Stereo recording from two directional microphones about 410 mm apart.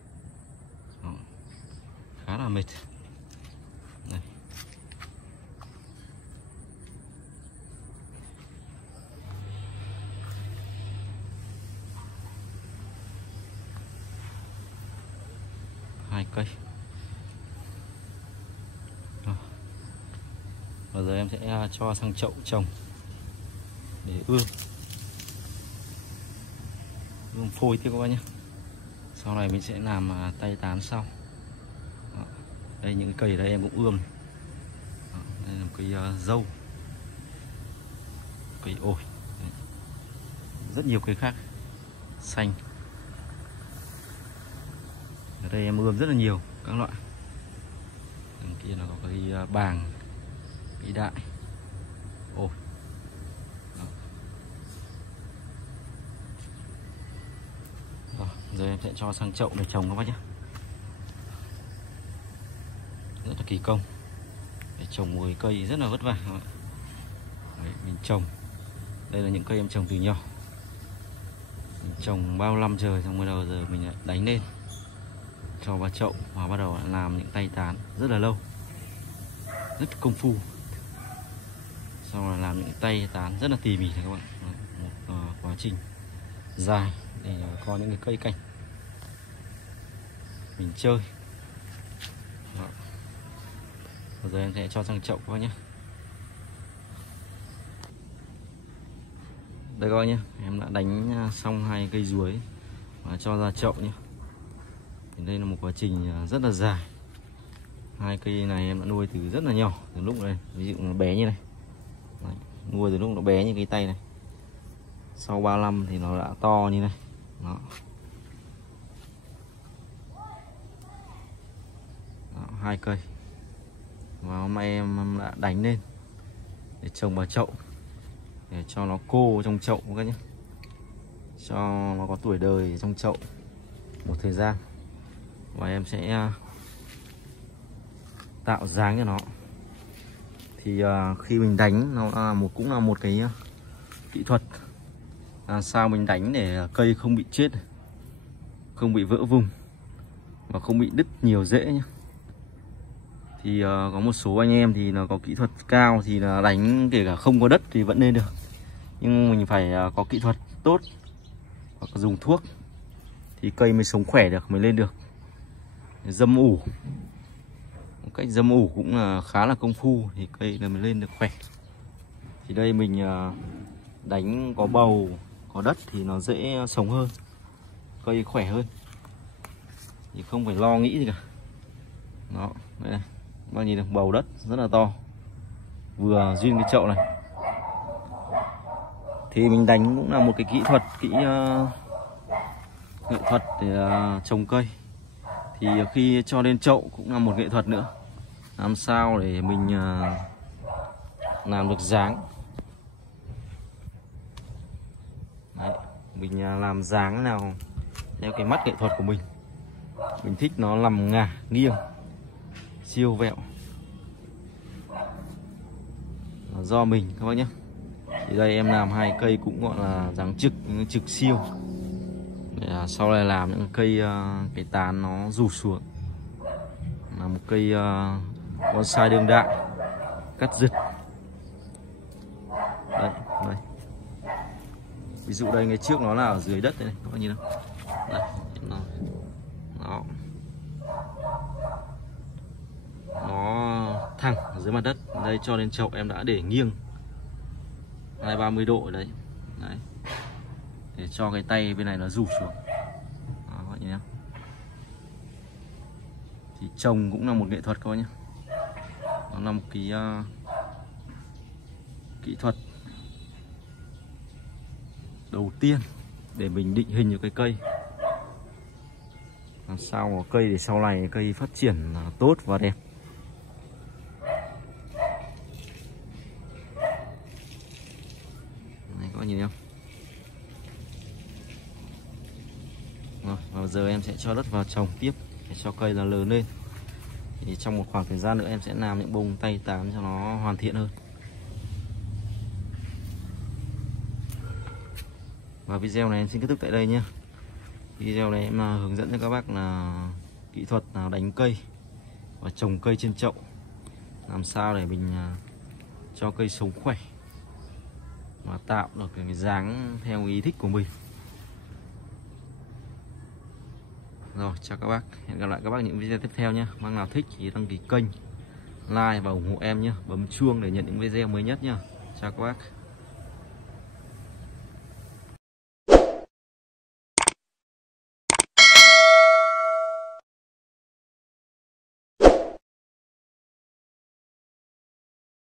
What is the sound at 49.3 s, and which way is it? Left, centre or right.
Speech, centre.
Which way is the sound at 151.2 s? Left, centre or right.
Centre.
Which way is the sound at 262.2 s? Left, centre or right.
Centre.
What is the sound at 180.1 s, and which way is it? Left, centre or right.
A man's voice, centre.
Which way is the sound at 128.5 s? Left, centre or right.
Centre.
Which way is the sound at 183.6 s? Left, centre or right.
Centre.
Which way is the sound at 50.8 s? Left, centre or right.
Centre.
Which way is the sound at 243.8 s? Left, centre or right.
Centre.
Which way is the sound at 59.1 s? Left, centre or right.
Centre.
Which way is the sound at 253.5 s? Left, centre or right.
Centre.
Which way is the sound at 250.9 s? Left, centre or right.
Centre.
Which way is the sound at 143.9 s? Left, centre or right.
Centre.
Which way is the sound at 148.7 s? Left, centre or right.
Centre.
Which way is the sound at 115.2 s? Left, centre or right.
Centre.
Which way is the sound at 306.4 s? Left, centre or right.
Centre.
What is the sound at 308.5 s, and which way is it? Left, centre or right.
Speech, centre.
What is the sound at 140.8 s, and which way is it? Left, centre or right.
Speech, centre.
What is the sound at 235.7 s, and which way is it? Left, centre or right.
Speech, centre.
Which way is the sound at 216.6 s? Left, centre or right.
Centre.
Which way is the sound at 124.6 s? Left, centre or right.
Centre.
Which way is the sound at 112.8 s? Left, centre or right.
Centre.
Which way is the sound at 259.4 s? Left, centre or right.
Centre.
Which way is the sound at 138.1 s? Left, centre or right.
Centre.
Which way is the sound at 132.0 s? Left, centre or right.
Left.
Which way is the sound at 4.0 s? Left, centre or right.
Centre.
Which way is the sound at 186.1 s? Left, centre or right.
Centre.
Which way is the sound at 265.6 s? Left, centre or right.
Centre.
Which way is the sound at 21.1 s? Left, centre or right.
Centre.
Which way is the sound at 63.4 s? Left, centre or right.
Centre.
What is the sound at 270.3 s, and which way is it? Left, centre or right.
Speech, centre.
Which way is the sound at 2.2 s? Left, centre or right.
Centre.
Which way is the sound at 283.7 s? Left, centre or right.
Centre.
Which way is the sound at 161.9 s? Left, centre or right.
Centre.